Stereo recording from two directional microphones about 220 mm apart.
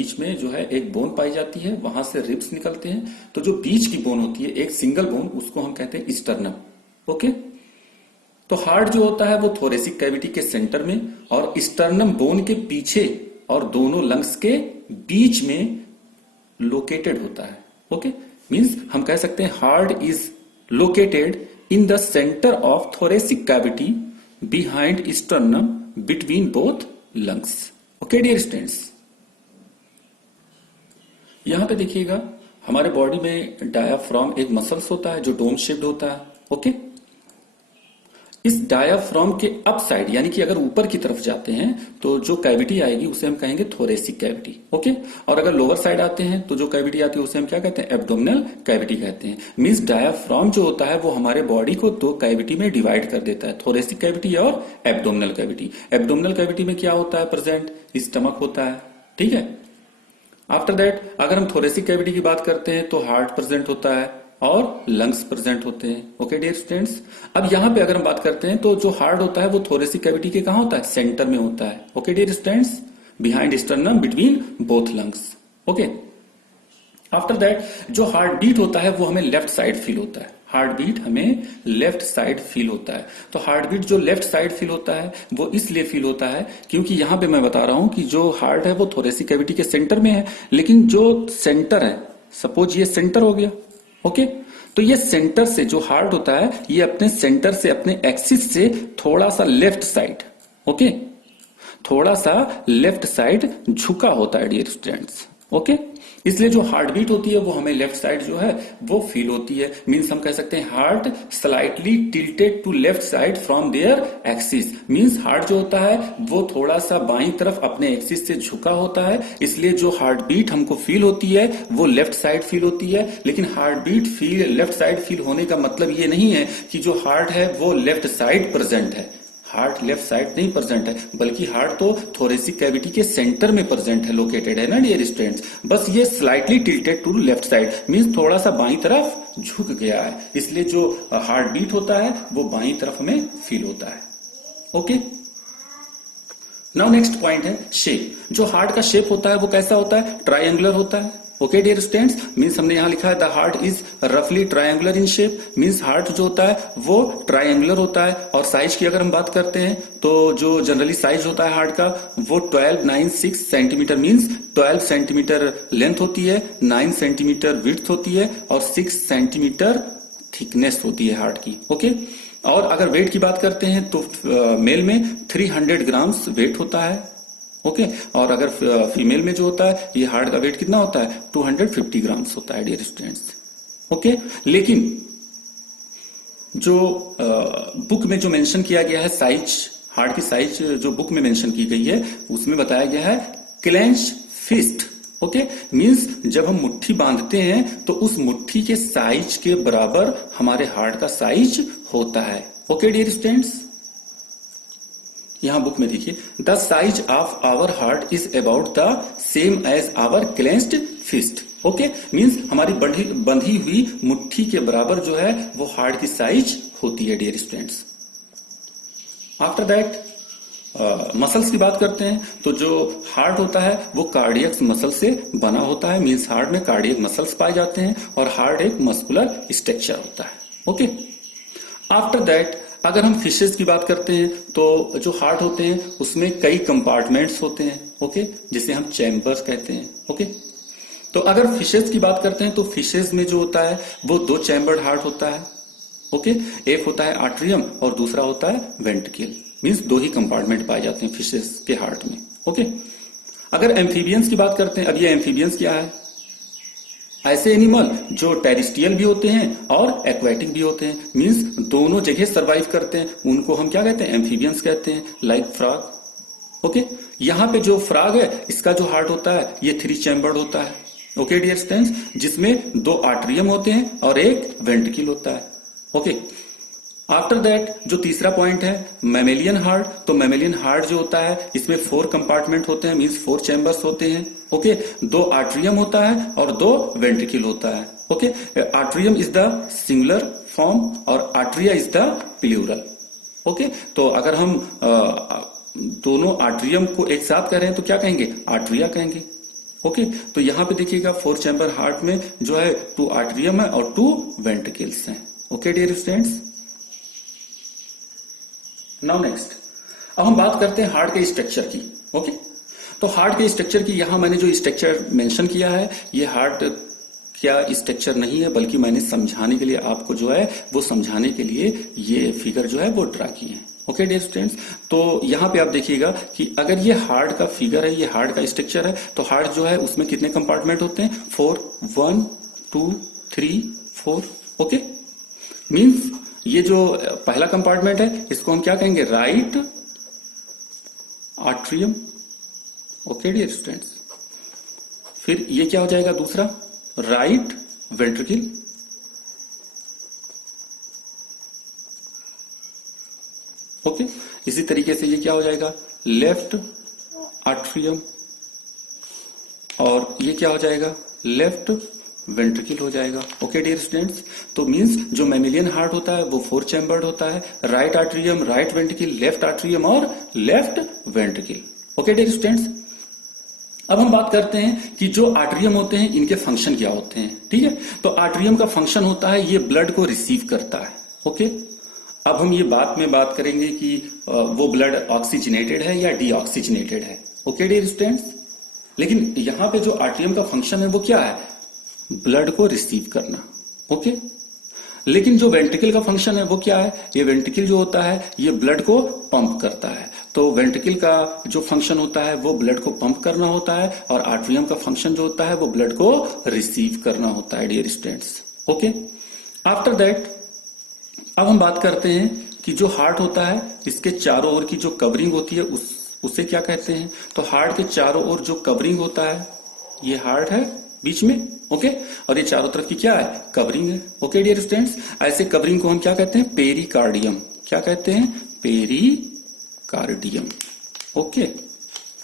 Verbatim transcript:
बीच में जो है एक बोन पाई जाती है, वहां से रिब्स निकलते हैं। तो जो बीच की बोन होती है, एक सिंगल बोन, उसको हम कहते हैं स्टर्नम। ओके, तो हार्ट जो होता है वो थोरेसिक कैविटी के सेंटर में और स्टर्नम बोन के पीछे और दोनों लंग्स के बीच में लोकेटेड होता है। ओके, मींस हम कह सकते हैं heart is located in the centre of thoracic cavity behind sternum between both lungs. Okay dear students, यहां पे देखिएगा हमारे बॉडी में डायाफ्राम एक मसल्स होता है जो डोम शेप्ड होता है। ओके, इस डायाफ्राम के अप साइड यानी कि अगर ऊपर की तरफ जाते हैं तो जो कैविटी आएगी उसे हम कहेंगे थोरेसिक कैविटी। ओके, और अगर लोअर साइड आते हैं तो जो कैविटी आती है उसे हम क्या कहते हैं? एब्डोमिनल कैविटी कहते हैं। मींस डायाफ्राम जो होता है वो हमारे बॉडी को दो कैविटी में डिवाइड कर देता है, थोरेसिक कैविटी और एब्डोमिनल कैविटी। एब्डोमिनल कैविटी में क्या होता है? प्रेजेंट स्टमक होता है। ठीक है, आफ्टर दैट अगर हम थोरेसिक कैविटी की बात करते हैं तो हार्ट प्रेजेंट होता है और लंग्स प्रेजेंट होते हैं। ओके डियर स्टूडेंट्स, अब यहां पे अगर हम बात करते हैं तो जो हार्ट होता है वो थोरेसिक कैविटी के कहां होता है? सेंटर में होता है। Okay dear students, behind sternum between both lungs. Okay, after that जो हार्ट बीट होता है वो हमें लेफ्ट साइड फील होता है। हार्ट बीट हमें लेफ्ट साइड फील होता है। तो हार्ट बीट जो लेफ्ट साइड फील होता है वो इसलिए फील होता है क्योंकि यहां पे मैं बता रहा हूं कि जो हार्ट है वो थोरेसिक कैविटी के सेंटर में है, लेकिन जो सेंटर है, सपोज ये सेंटर हो गया। ओके, तो ये सेंटर से जो हार्ट होता है ये अपने सेंटर से, अपने एक्सिस से थोड़ा सा लेफ्ट साइड, ओके, थोड़ा सा लेफ्ट साइड झुका होता है डियर स्टूडेंट्स। ओके, इसलिए जो हार्ट बीट होती है वो हमें लेफ्ट साइड जो है वो फील होती है। मींस हम कह सकते हैं heart slightly tilted to left side from there axis. Means heart जो होता है वो थोड़ा सा बाईं तरफ अपने एक्सिस से झुका होता है, इसलिए जो हार्ट बीट हमको फील होती है वो लेफ्ट साइड फील होती है। लेकिन heart beat feel left side feel होने का मतलब ये नहीं है कि जो हार्ट है वो लेफ्ट साइड प्रेजेंट है। हार्ट लेफ्ट साइड नहीं प्रेजेंट है, बल्कि हार्ट तो थोरेसिक कैविटी के सेंटर में प्रेजेंट है, लोकेटेड है ना डियर स्टूडेंट्स। बस ये slightly tilted to left side, means थोड़ा सा बाईं तरफ झुक गया है, इसलिए जो हार्ट बीट होता है वो बाईं तरफ में फील होता है। ओके, नाउ नेक्स्ट पॉइंट है शेप। जो हार्ट का शेप होता है वो कैसा होता है? ट्रायंगुलर होता है। ओके डियर स्टूडेंट्स, मींस हमने यहां लिखा है द हार्ट इज रफली triangular in shape. Means heart जो होता है वो ट्रायंगुलर होता है। और साइज की अगर हम बात करते हैं तो जो जनरली साइज होता है हार्ट का वो twelve nine six centimetre, means twelve centimetre length होती है, नाइन सेंटीमीटर विड्थ होती है और सिक्स सेंटीमीटर थिकनेस होती है हार्ट की। ओके, और अगर वेट की बात करते हैं तो मेल में थ्री हंड्रेड ग्राम्स वेट होता है। ओके, और अगर फीमेल में जो होता है ये हार्ट का वेट कितना होता है? टू हंड्रेड फिफ्टी ग्राम्स होता है डियर स्टूडेंट्स। ओके, लेकिन जो बुक में जो मेंशन किया गया है साइज, हार्ट की साइज जो बुक में मेंशन की गई है उसमें बताया गया है क्लेंच फिस्ट। ओके, मींस जब हम मुट्ठी बांधते हैं तो उस मुट्ठी के साइज के बराबर हमारे हार्ट का साइज होता है। ओके डियर स्टूडेंट्स, यहां बुक में देखिए the size of our heart is about the same as our cleansed fist. Okay, means हमारी बंधी बंधी हुई मुट्ठी के बराबर जो है वो हार्ट की साइज होती है dear students. After that muscles की बात करते हैं तो जो हार्ट होता है वो कार्डियक मसल से बना होता है, मींस हार्ट में कार्डियक मसल्स पाए जाते हैं और हार्ट एक मस्कुलर स्ट्रक्चर होता है। ओके, आफ्टर दैट अगर हम फिशेस की बात करते हैं तो जो हार्ट होते हैं उसमें कई कंपार्टमेंट्स होते हैं, ओके, जिसे हम चैम्बर्स कहते हैं। ओके, तो अगर फिशेस की बात करते हैं तो फिशेस में जो होता है वो दो चैम्बर्ड हार्ट होता है। ओके, एक होता है आर्ट्रियम और दूसरा होता है वेंट्रिकल, मींस दो ही कंपार्टमेंट पाए जाते हैं फिशेस के हार्ट में। ओके, अगर एम्फीबियंस की बात करते हैं, अब ये एम्फीबियंस क्या है? ऐसे एनिमल जो टेरेस्ट्रियल भी होते हैं और एक्वेटिक भी होते हैं, मींस दोनों जगह सरवाइव करते हैं, उनको हम क्या कहते हैं? एम्फीबियंस कहते हैं, लाइक फ्रॉग। ओके, यहां पे जो फ्रॉग है इसका जो हार्ट होता है ये थ्री चैम्बर्ड होता है। ओके डियर स्टूडेंट्स, जिसमें दो आर्ट्रियम होते हैं और एक वेंट्रिकल होता है। ओके, आफ्टर दैट जो तीसरा पॉइंट है मैमेलियन हार्ट, तो मैमेलियन हार्ट जो होता है इसमें फोर कंपार्टमेंट होते हैं, मींस फोर चैम्बर्स होते हैं। ओके, दो आर्ट्रियम होता है और दो वेंट्रिकल होता है। Okay, atrium is the singular form और atria is the plural. Okay, तो अगर हम आ, दोनों आर्ट्रियम को एक साथ करें तो क्या कहेंगे? आर्ट्रिया कहेंगे। ओके, तो यहां पे देखिएगा फोर चैम्बर हार्ट में जो है टू आर्ट्रियम है और टू वेंट्रिकल्स हैं। Okay dear students, now next अब हम बात करते हैं हार्ट के स्ट्रक्चर की। ओके, तो हार्ट के स्ट्रक्चर की यहां मैंने जो स्ट्रक्चर मेंशन किया है ये हार्ट क्या स्ट्रक्चर नहीं है, बल्कि मैंने समझाने के लिए आपको जो है वो समझाने के लिए ये फिगर जो है वो ड्रा किए हैं। ओके डियर स्टूडेंट्स, तो यहां पे आप देखिएगा कि अगर ये हार्ट का फिगर है, ये हार्ट का स्ट्रक्चर है, तो हार्ट जो है उसमें कितने कंपार्टमेंट होते हैं? Four, one two three four. Okay, means ये जो पहला कंपार्टमेंट है इसको हम क्या कहेंगे? Right atrium. Okay dear students, फिर ये क्या हो जाएगा? दूसरा राइट वेंट्रिकल, ओके, इसी तरीके से ये क्या हो जाएगा? लेफ्ट आर्ट्रियम, और ये क्या हो जाएगा? लेफ्ट वेंट्रिकल हो जाएगा। ओके डियर स्टूडेंट्स, तो मींस जो मैमेलियन हार्ट होता है वो फोर चैम्बर्ड होता है, right atrium, right ventricle, left atrium और left ventricle. Okay dear students, अब हम बात करते हैं कि जो आर्ट्रियम होते हैं इनके फंक्शन क्या होते हैं। ठीक है, तो आर्ट्रियम का फंक्शन होता है ये ब्लड को रिसीव करता है। ओके, अब हम ये बात में बात करेंगे कि वो ब्लड ऑक्सीजनेटेड है या डीऑक्सीजनेटेड है। ओके डियर स्टूडेंट्स, लेकिन यहां पे जो आर्ट्रियम का फंक्शन है वो क्या है? ब्लड को रिसीव करना। ओके, लेकिन जो वेंट्रिकल का फंक्शन है वो क्या है? ये वेंट्रिकल जो होता है ये ब्लड को पंप करता है। तो वेंट्रिकल का जो फंक्शन होता है वो ब्लड को पंप करना होता है और आर्ट्रियम का फंक्शन जो होता है वो ब्लड को रिसीव करना होता है dear students. Okay, after that अब हम बात करते हैं कि जो हार्ट होता है इसके चारों ओर की जो कवरिंग होती है उस उसे क्या कहते हैं? तो हार्ट के चारों ओर जो कवरिंग होता है, ये हार्ट है बीच में। ओके, और ये चारों तरफ की क्या है? कवरिंग है। ओके डियर स्टूडेंट्स, ऐसे कवरिंग को हम क्या कहते हैं? पेरिकार्डियम। क्या कहते हैं? पेरिकार्डियम। ओके,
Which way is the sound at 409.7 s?
45° left (ahead or behind).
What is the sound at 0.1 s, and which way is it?
Speech, 40° left (ahead or behind).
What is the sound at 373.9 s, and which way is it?
A man's voice, 45° left (ahead or behind).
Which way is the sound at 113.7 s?
40° left (ahead or behind).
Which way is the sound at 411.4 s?
45° left (ahead or behind).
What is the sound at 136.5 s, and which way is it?
Speech, 45° left (ahead or behind).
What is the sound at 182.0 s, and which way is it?
Speech, 45° left (ahead or behind).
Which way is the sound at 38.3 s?
40° left (ahead or behind).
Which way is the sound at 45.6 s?
45° left (ahead or behind).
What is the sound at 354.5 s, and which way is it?
A man's voice, 45° left (ahead or behind).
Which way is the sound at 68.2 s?
40° left (ahead or behind).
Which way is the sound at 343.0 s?
45° left (ahead or behind).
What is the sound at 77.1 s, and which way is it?
A man's voice, 40° left (ahead or behind).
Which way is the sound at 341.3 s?
45° left (ahead or behind).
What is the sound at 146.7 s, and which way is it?
Speech, 45° left (ahead or behind).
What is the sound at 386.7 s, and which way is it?
Cricket, 40° left (ahead or behind).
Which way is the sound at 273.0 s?
45° left (ahead or behind).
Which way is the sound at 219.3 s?
40° left (ahead or behind).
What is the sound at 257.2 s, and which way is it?
Speech, 45° left (ahead or behind).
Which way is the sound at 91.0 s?
40° left (ahead or behind).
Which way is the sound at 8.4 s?
40° left (ahead or behind).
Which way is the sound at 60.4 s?
40° left (ahead or behind).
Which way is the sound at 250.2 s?
40° left (ahead or behind).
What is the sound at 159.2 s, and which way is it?
Speech, 45° left (ahead or behind).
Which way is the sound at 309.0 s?
45° left (ahead or behind).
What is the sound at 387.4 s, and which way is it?
Speech, 40° left (ahead or behind).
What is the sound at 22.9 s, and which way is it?
Speech, 45° left (ahead or behind).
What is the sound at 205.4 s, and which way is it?
Speech, 40° left (ahead or behind).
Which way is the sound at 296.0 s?
45° left (ahead or behind).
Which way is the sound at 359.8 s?
45° left (ahead or behind).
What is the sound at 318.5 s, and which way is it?
Speech, 45° left (ahead or behind).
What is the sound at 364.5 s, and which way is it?
A man's voice, 45° left (ahead or behind).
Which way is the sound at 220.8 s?
45° left (ahead or behind).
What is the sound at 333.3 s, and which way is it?
Speech, 45° left (ahead or behind).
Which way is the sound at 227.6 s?
45° left (ahead or behind).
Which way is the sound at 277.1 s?
45° left (ahead or behind).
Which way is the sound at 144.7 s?
45° left (ahead or behind).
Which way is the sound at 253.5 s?
45° left (ahead or behind).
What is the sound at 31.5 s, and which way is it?
Speech, 40° left (ahead or behind).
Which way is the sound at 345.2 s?
45° left (ahead or behind).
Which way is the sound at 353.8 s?
45° left (ahead or behind).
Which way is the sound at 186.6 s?
45° left (ahead or behind).